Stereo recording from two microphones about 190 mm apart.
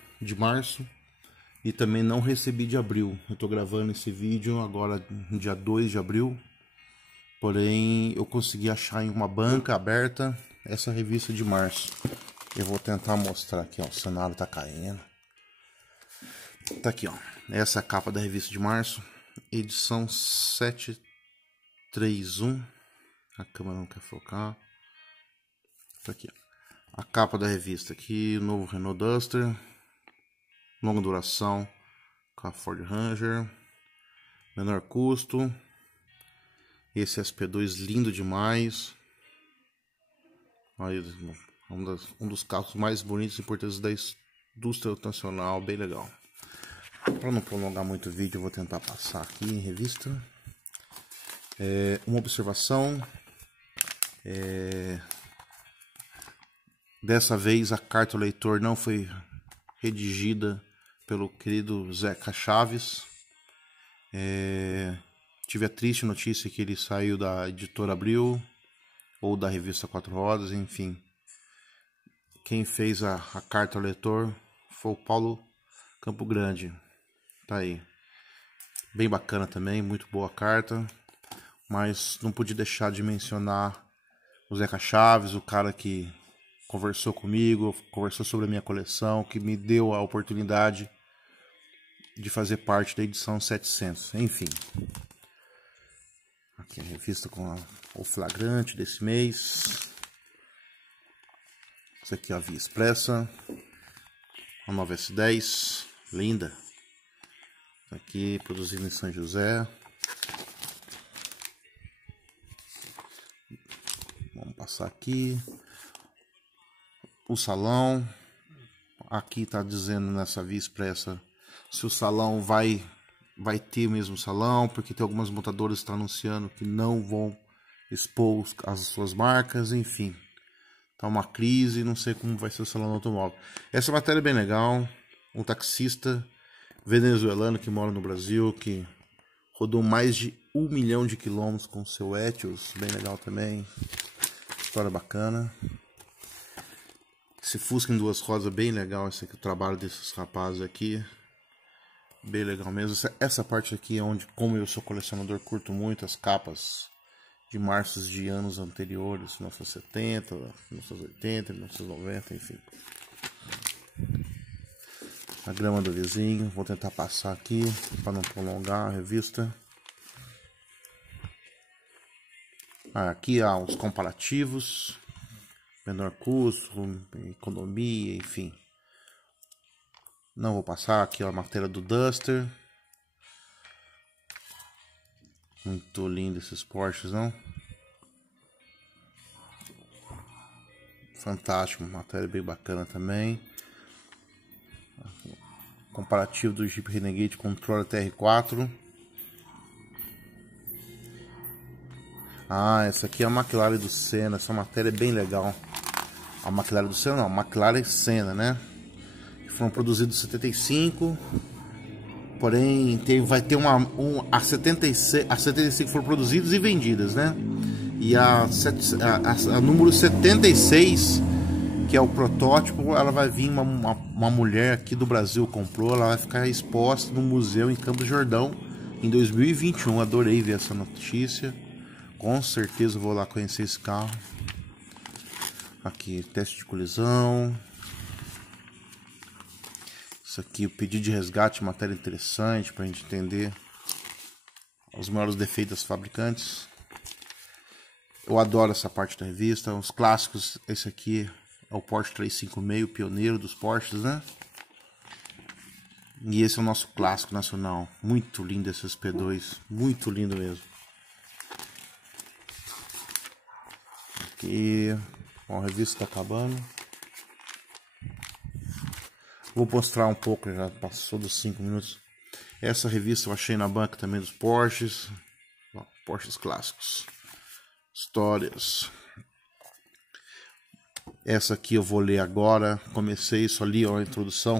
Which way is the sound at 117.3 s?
Centre (ahead or behind).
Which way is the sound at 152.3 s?
Centre (ahead or behind).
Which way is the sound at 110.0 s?
10° left (ahead or behind).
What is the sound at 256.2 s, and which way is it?
Speech, centre (ahead or behind).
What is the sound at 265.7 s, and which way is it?
Speech, 25° right (ahead or behind).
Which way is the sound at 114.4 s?
20° right (ahead or behind).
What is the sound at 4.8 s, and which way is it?
Speech, 15° left (ahead or behind).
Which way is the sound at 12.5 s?
10° left (ahead or behind).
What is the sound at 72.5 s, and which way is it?
Speech, 10° left (ahead or behind).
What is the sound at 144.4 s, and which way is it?
Speech, 15° right (ahead or behind).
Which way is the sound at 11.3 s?
45° left (ahead or behind).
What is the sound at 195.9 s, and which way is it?
Speech, 10° right (ahead or behind).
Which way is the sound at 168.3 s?
15° right (ahead or behind).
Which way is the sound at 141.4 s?
15° right (ahead or behind).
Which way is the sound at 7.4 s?
25° left (ahead or behind).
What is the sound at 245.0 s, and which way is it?
Speech, centre (ahead or behind).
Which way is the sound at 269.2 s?
10° right (ahead or behind).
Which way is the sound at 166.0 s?
10° right (ahead or behind).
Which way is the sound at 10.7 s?
30° left (ahead or behind).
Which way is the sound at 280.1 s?
Centre (ahead or behind).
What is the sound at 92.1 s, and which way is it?
Speech, 5° right (ahead or behind).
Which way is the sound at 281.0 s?
Centre (ahead or behind).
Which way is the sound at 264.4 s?
10° right (ahead or behind).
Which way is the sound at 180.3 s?
5° right (ahead or behind).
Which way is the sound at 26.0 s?
Centre (ahead or behind).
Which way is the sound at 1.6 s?
10° left (ahead or behind).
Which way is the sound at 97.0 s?
15° right (ahead or behind).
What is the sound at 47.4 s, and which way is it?
Speech, 10° right (ahead or behind).